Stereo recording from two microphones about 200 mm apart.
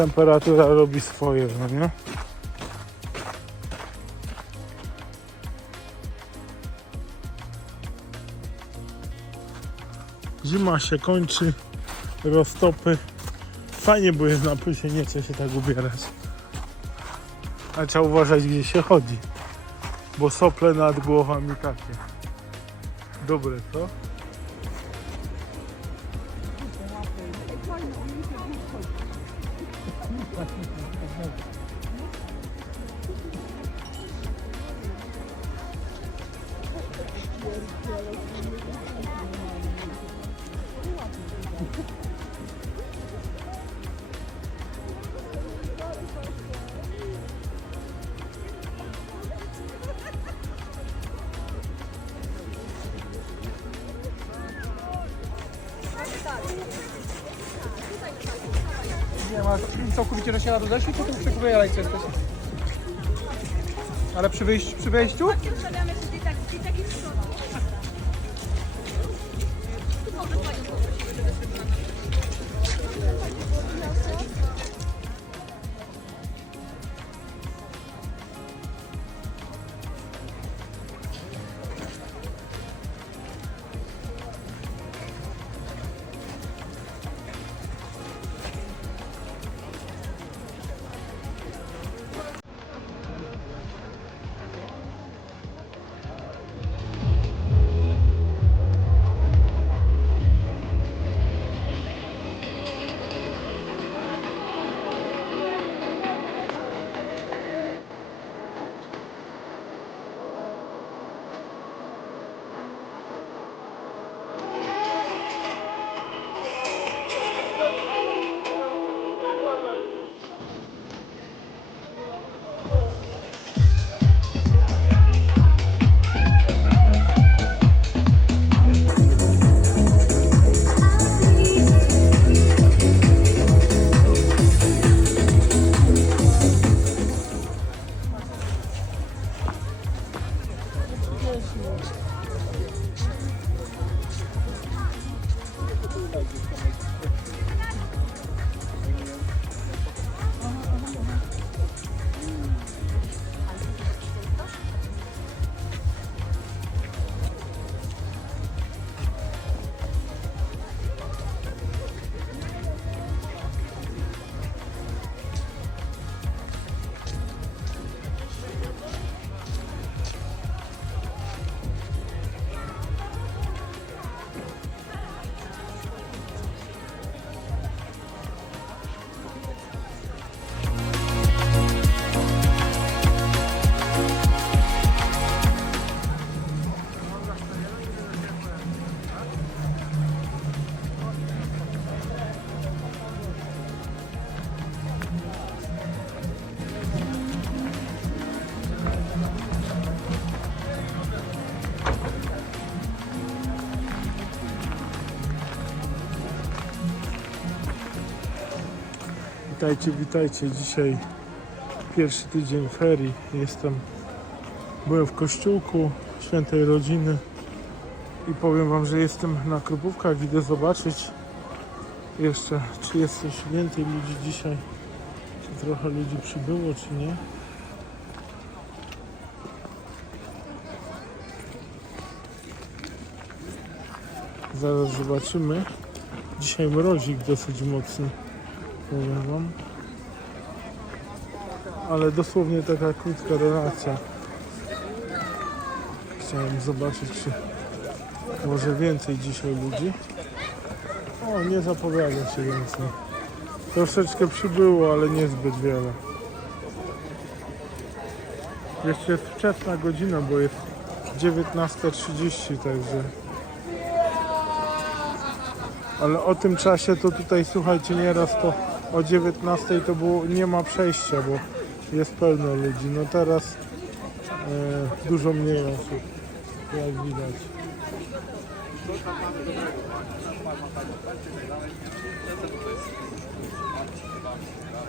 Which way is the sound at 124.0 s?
Centre (ahead or behind).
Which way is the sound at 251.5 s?
20° left (ahead or behind).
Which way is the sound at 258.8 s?
Centre (ahead or behind).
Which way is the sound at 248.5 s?
5° left (ahead or behind).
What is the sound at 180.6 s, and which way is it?
Music, centre (ahead or behind).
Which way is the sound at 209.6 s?
10° left (ahead or behind).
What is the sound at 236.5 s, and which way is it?
Speech, 25° left (ahead or behind).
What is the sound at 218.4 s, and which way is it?
Speech, 10° left (ahead or behind).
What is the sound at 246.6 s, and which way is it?
Speech, centre (ahead or behind).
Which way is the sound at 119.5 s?
Centre (ahead or behind).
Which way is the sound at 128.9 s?
15° left (ahead or behind).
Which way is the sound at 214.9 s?
15° left (ahead or behind).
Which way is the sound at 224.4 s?
25° left (ahead or behind).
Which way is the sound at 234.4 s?
15° left (ahead or behind).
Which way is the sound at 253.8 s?
10° left (ahead or behind).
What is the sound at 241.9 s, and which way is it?
Speech, 10° left (ahead or behind).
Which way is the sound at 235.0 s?
20° left (ahead or behind).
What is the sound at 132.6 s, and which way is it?
Music, centre (ahead or behind).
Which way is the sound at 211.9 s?
10° left (ahead or behind).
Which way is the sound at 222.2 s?
10° left (ahead or behind).